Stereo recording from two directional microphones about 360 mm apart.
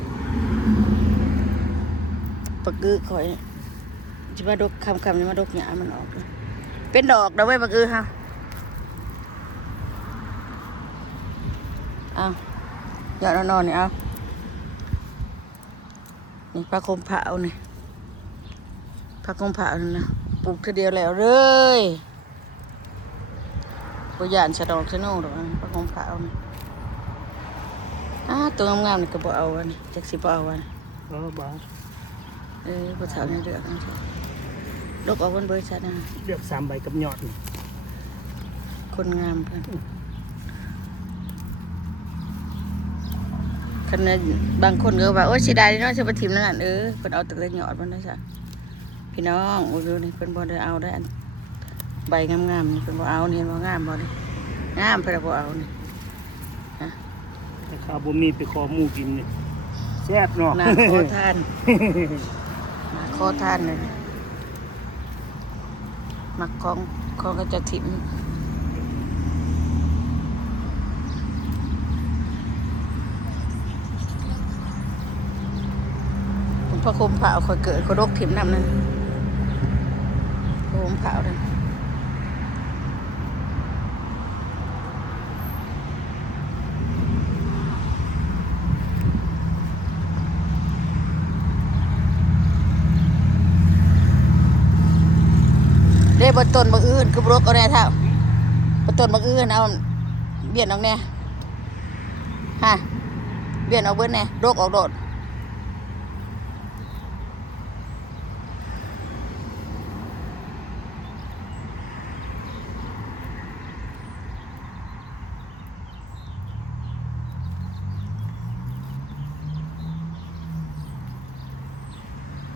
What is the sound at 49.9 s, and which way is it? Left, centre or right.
Speech, right.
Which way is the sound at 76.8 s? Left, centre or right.
Centre.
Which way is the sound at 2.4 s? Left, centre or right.
Centre.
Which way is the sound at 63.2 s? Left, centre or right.
Centre.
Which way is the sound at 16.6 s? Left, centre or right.
Centre.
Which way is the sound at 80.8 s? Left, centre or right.
Centre.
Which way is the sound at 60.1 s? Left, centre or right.
Centre.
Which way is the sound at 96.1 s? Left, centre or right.
Centre.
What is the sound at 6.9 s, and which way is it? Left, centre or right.
Speech, centre.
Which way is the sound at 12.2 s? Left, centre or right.
Centre.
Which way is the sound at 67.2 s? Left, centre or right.
Centre.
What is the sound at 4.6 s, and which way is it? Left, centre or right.
Speech, centre.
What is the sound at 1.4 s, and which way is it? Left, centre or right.
Vehicle, right.